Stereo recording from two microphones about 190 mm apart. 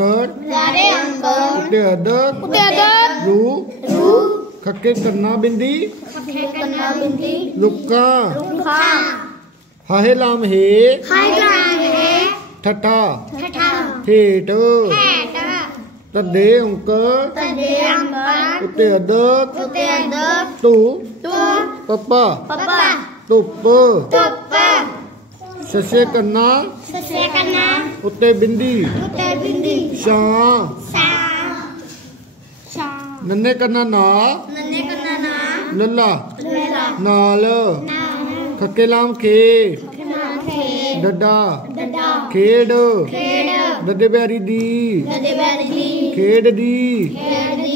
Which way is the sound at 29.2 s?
40° right (ahead or behind).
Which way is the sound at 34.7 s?
65° right (ahead or behind).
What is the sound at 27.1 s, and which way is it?
A child's voice, 35° right (ahead or behind).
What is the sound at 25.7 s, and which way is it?
A man's voice, 50° right (ahead or behind).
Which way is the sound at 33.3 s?
50° right (ahead or behind).